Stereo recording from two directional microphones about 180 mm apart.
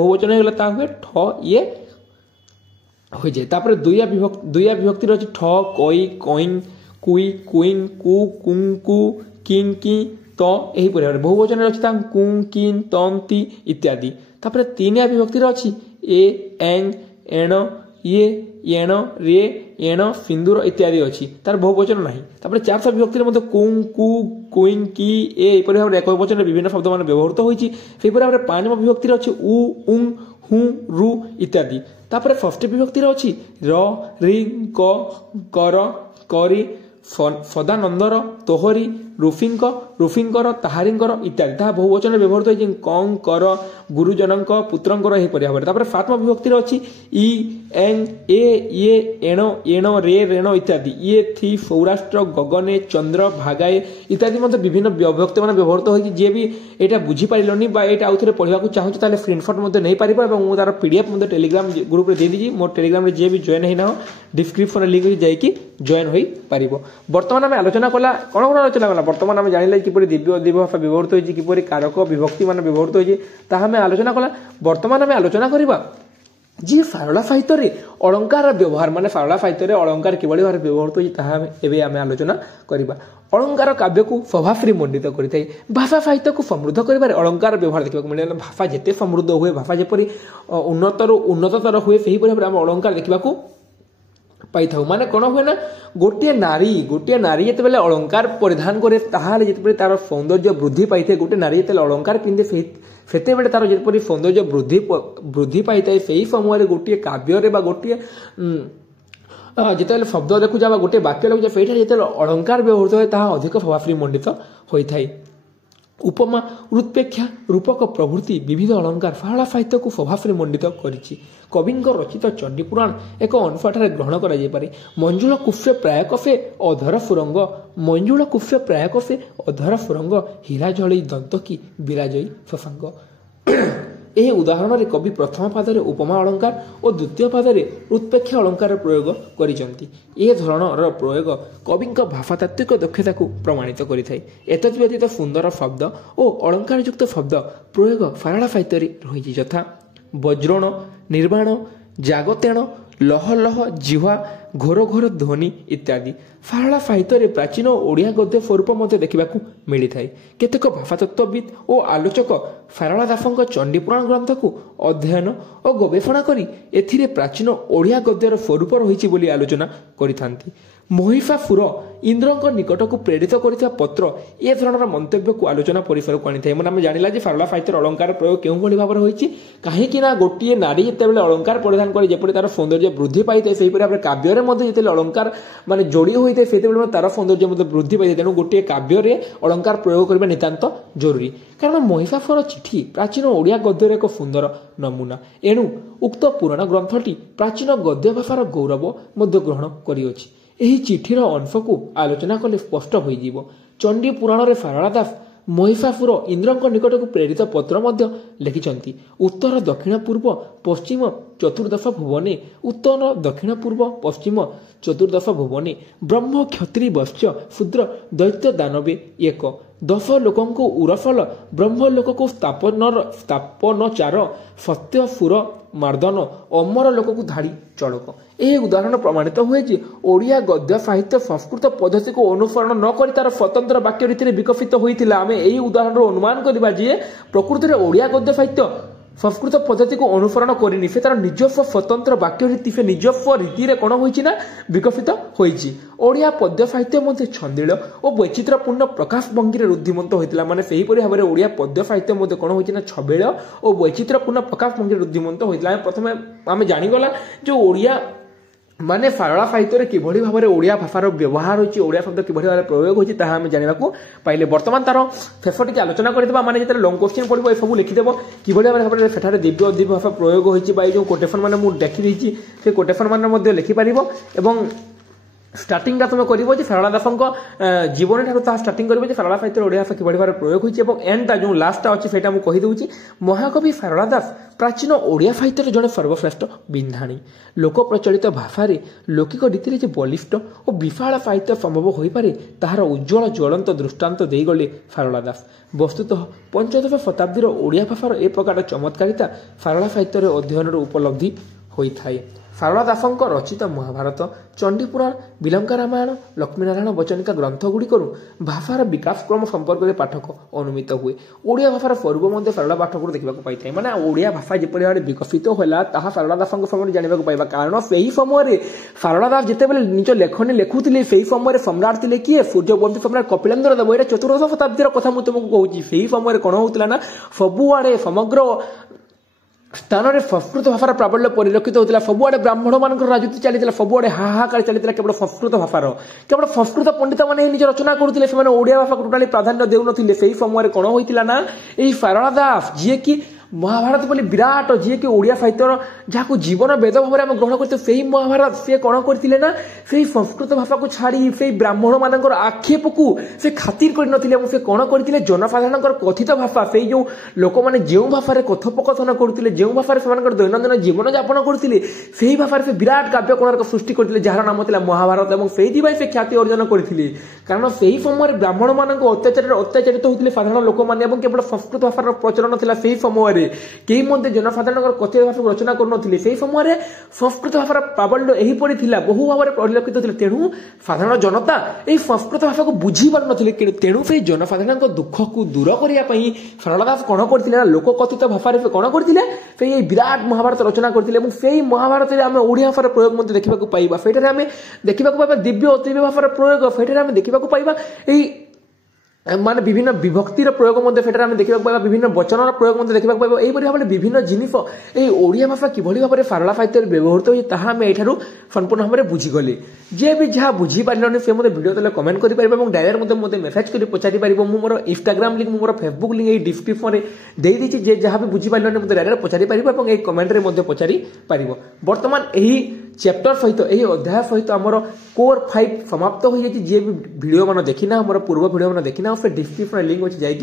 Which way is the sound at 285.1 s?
30° left (ahead or behind).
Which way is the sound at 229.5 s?
25° left (ahead or behind).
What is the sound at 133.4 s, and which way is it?
Throat clearing, 55° left (ahead or behind).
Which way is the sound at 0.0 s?
30° left (ahead or behind).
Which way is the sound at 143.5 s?
55° left (ahead or behind).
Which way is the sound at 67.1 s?
5° left (ahead or behind).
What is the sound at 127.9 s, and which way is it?
A man's voice, 50° left (ahead or behind).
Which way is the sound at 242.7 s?
10° left (ahead or behind).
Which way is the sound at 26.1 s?
35° left (ahead or behind).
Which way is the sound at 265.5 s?
25° left (ahead or behind).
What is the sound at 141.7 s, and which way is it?
Speech, 55° left (ahead or behind).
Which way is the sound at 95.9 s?
15° left (ahead or behind).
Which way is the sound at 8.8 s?
35° left (ahead or behind).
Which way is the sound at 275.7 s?
15° left (ahead or behind).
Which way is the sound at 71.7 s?
10° left (ahead or behind).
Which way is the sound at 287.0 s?
30° left (ahead or behind).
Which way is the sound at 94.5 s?
35° left (ahead or behind).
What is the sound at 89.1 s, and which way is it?
Speech, 20° left (ahead or behind).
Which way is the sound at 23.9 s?
35° left (ahead or behind).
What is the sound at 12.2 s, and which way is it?
Speech, 10° left (ahead or behind).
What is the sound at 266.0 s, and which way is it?
A man's voice, 10° left (ahead or behind).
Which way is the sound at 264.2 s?
10° left (ahead or behind).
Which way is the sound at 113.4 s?
30° left (ahead or behind).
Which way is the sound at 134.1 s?
40° left (ahead or behind).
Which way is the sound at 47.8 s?
40° left (ahead or behind).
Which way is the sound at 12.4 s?
30° left (ahead or behind).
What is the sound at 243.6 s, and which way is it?
Speech, 30° left (ahead or behind).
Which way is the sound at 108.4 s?
25° left (ahead or behind).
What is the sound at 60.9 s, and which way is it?
Speech, 35° left (ahead or behind).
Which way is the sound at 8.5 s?
15° left (ahead or behind).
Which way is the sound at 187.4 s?
35° left (ahead or behind).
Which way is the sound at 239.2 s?
25° left (ahead or behind).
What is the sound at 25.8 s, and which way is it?
A man's voice, 20° left (ahead or behind).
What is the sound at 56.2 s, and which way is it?
Speech, 35° left (ahead or behind).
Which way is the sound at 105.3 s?
35° left (ahead or behind).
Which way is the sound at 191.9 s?
25° left (ahead or behind).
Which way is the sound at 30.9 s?
40° left (ahead or behind).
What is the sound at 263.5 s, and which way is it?
A man's voice, 25° left (ahead or behind).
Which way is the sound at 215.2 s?
35° left (ahead or behind).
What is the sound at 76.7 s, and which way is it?
A woman's voice, 15° left (ahead or behind).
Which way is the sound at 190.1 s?
30° left (ahead or behind).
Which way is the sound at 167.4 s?
60° left (ahead or behind).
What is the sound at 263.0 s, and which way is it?
Speech, 10° left (ahead or behind).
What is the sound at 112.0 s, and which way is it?
A man's voice, 10° left (ahead or behind).